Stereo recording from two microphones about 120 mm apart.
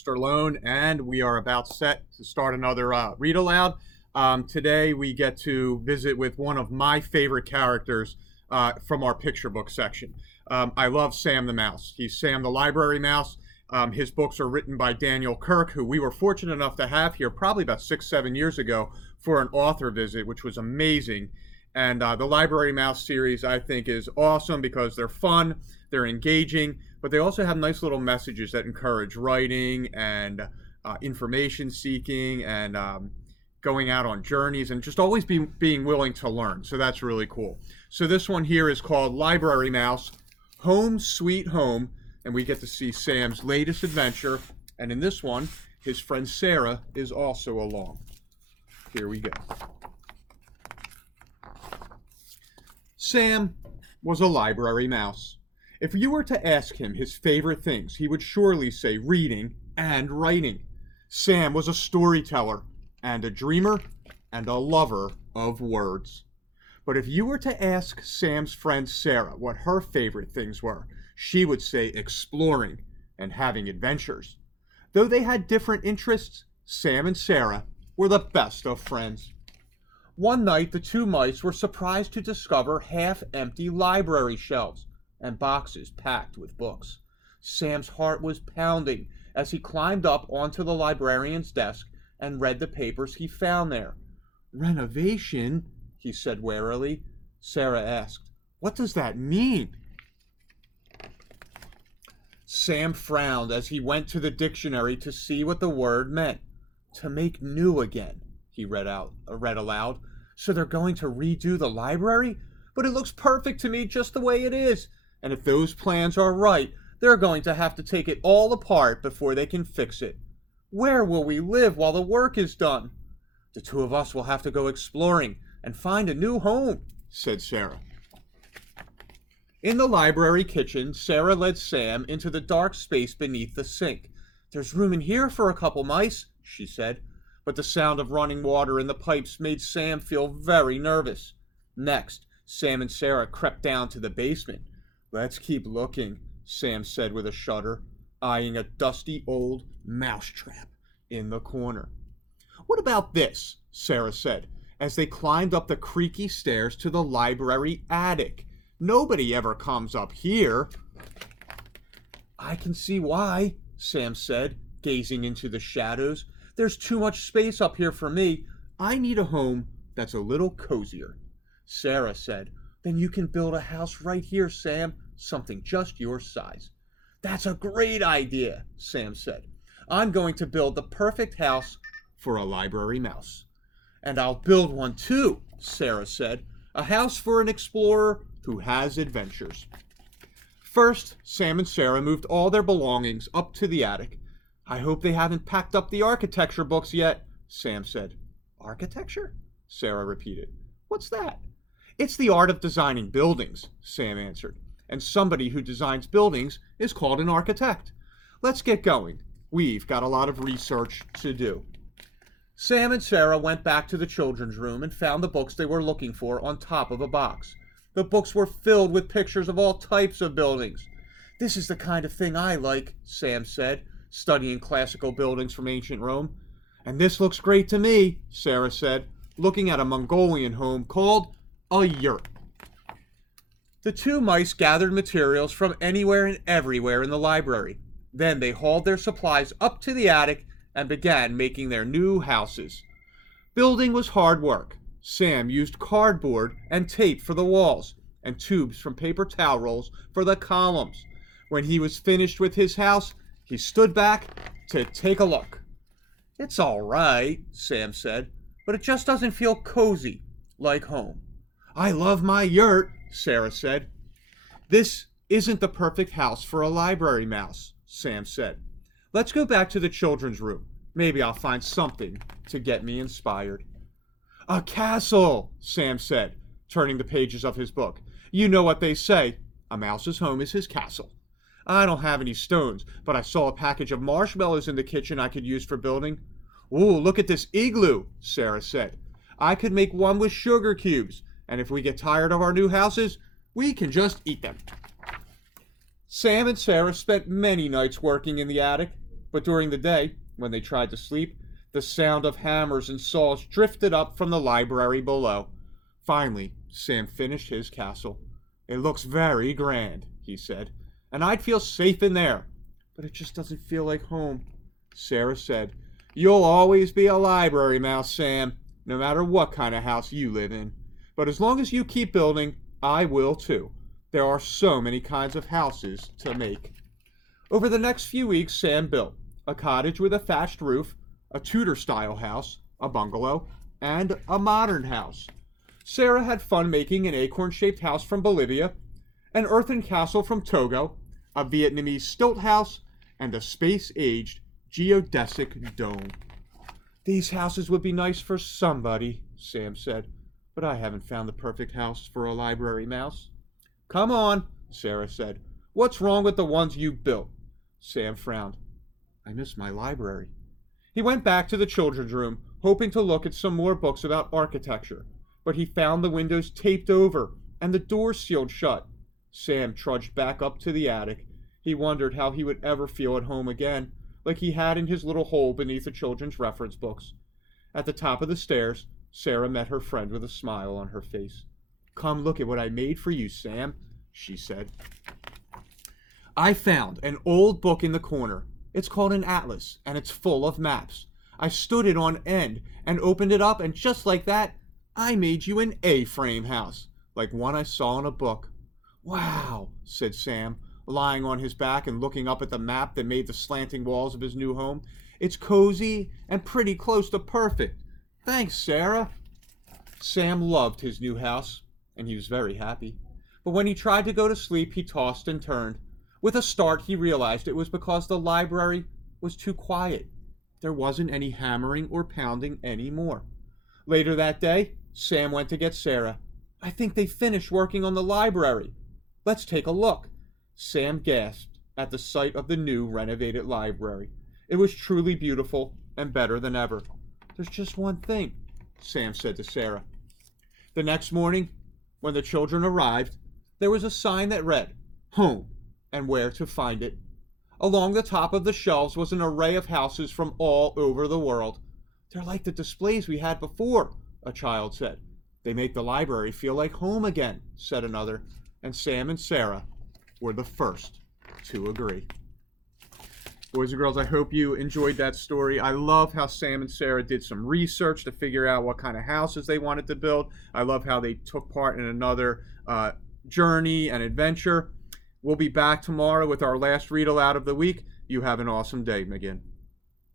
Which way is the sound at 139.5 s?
15° right (ahead or behind).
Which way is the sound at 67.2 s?
35° right (ahead or behind).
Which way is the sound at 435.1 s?
55° right (ahead or behind).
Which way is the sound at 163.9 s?
40° right (ahead or behind).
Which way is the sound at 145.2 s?
40° right (ahead or behind).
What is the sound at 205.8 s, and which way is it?
Speech, 35° right (ahead or behind).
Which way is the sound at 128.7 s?
20° right (ahead or behind).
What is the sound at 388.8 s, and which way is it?
Speech, 35° right (ahead or behind).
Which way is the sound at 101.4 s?
15° right (ahead or behind).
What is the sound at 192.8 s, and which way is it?
Speech, 45° right (ahead or behind).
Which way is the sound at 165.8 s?
20° right (ahead or behind).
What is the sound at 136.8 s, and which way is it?
Speech, 25° right (ahead or behind).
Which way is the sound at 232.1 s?
20° right (ahead or behind).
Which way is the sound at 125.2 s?
20° right (ahead or behind).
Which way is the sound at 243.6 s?
40° right (ahead or behind).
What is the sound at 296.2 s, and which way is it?
Speech, 35° right (ahead or behind).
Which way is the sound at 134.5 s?
35° right (ahead or behind).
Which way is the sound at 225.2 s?
35° right (ahead or behind).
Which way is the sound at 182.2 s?
40° right (ahead or behind).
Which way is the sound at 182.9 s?
40° right (ahead or behind).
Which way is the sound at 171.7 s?
20° right (ahead or behind).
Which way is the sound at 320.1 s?
35° right (ahead or behind).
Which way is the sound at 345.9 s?
20° right (ahead or behind).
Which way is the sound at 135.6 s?
15° right (ahead or behind).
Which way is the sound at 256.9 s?
10° right (ahead or behind).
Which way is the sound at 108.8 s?
25° right (ahead or behind).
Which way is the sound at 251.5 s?
35° right (ahead or behind).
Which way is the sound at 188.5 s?
40° right (ahead or behind).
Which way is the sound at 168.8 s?
40° right (ahead or behind).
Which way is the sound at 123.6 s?
35° right (ahead or behind).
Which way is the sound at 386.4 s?
40° right (ahead or behind).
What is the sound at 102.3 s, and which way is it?
Computer keyboard, 30° right (ahead or behind).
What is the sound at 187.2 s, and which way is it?
Speech, 30° right (ahead or behind).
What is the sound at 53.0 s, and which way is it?
Speech, 40° right (ahead or behind).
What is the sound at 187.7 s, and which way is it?
Speech, 15° right (ahead or behind).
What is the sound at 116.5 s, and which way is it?
Speech, 15° right (ahead or behind).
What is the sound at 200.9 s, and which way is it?
Speech, 30° right (ahead or behind).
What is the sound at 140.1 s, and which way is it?
Speech, 40° right (ahead or behind).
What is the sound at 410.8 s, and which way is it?
Speech, 40° right (ahead or behind).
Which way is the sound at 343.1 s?
35° right (ahead or behind).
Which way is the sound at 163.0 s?
15° right (ahead or behind).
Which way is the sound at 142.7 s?
40° right (ahead or behind).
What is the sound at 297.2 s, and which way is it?
Speech, 40° right (ahead or behind).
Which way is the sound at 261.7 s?
35° right (ahead or behind).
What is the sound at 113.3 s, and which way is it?
Speech, 20° right (ahead or behind).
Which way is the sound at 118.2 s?
40° right (ahead or behind).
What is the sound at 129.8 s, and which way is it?
Speech, 40° right (ahead or behind).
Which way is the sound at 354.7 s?
35° right (ahead or behind).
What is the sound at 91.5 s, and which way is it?
Speech, 25° right (ahead or behind).